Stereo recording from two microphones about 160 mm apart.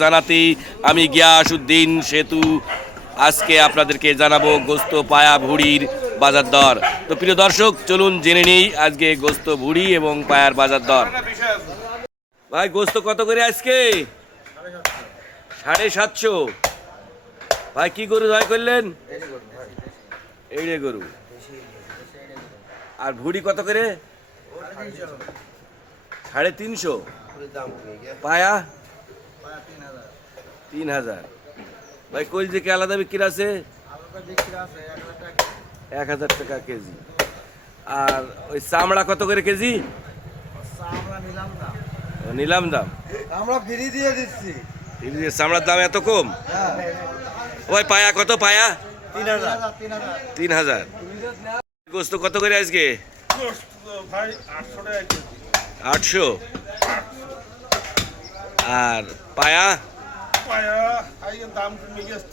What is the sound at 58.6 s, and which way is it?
Speech, 5° right (ahead or behind).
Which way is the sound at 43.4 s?
50° right (ahead or behind).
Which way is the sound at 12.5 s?
Centre (ahead or behind).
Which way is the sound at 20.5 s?
5° right (ahead or behind).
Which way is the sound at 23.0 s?
20° right (ahead or behind).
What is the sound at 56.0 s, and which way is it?
Speech, 5° right (ahead or behind).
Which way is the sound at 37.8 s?
10° right (ahead or behind).